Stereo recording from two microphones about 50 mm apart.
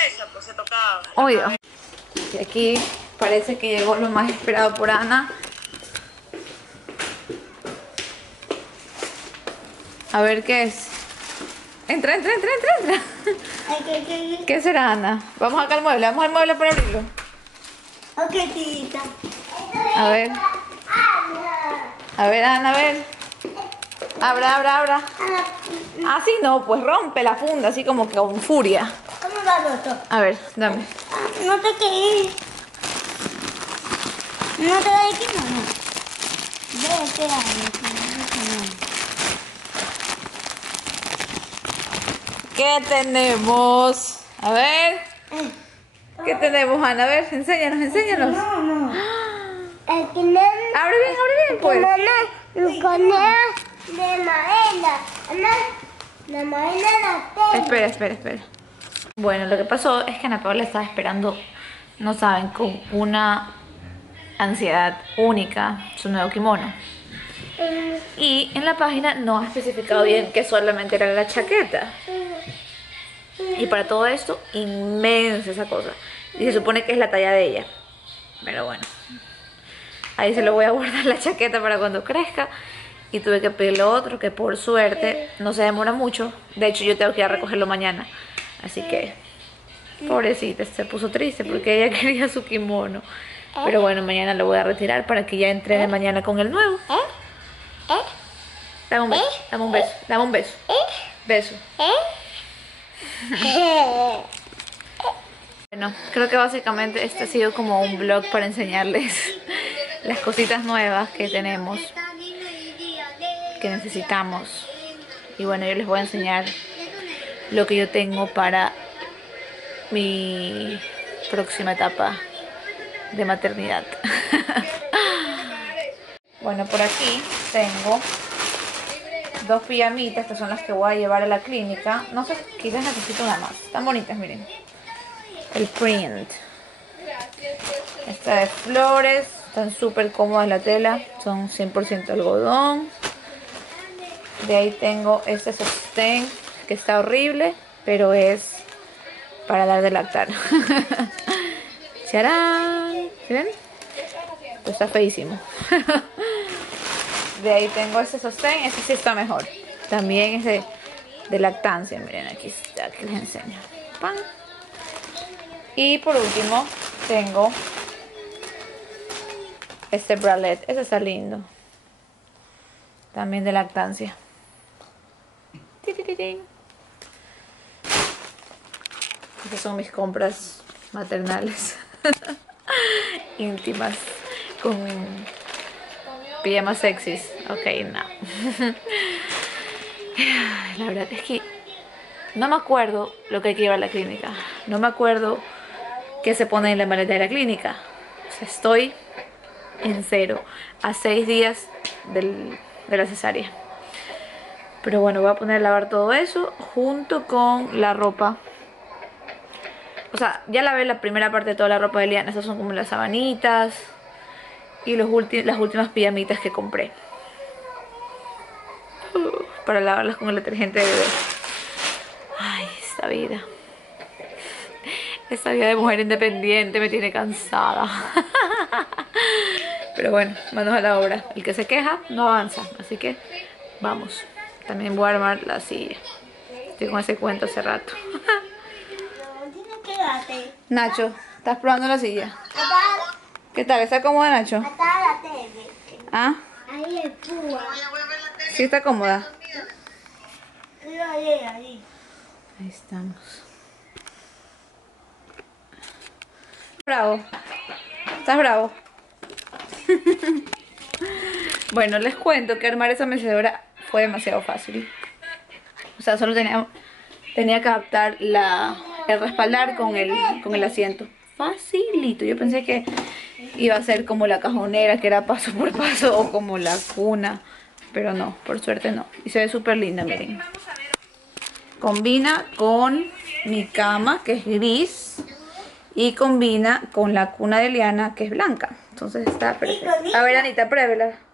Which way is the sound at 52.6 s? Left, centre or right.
Centre.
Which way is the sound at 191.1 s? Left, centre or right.
Centre.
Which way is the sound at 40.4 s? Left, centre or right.
Centre.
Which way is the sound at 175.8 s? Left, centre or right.
Right.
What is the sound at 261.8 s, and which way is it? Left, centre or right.
Speech, centre.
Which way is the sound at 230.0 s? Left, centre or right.
Centre.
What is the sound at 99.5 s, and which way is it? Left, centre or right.
Speech, centre.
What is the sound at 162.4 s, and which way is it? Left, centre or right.
Speech, right.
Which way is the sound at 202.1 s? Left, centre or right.
Centre.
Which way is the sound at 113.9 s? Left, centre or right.
Centre.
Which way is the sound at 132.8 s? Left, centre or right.
Centre.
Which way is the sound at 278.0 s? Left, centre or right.
Centre.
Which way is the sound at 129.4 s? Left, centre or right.
Right.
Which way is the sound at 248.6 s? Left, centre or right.
Right.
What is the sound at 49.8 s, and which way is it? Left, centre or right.
A child's voice, right.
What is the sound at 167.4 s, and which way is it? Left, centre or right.
Speech, right.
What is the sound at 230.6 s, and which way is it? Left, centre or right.
Speech, centre.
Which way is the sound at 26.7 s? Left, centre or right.
Centre.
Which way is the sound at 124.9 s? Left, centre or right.
Centre.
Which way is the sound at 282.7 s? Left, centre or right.
Centre.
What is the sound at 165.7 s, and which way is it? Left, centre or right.
Speech, right.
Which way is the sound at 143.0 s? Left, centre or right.
Right.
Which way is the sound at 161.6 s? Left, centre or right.
Right.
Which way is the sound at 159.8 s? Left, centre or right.
Right.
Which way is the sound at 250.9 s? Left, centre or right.
Centre.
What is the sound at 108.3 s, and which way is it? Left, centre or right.
A woman's voice, centre.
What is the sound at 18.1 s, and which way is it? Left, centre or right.
A child's voice, centre.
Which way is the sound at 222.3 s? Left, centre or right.
Centre.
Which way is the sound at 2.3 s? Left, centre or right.
Centre.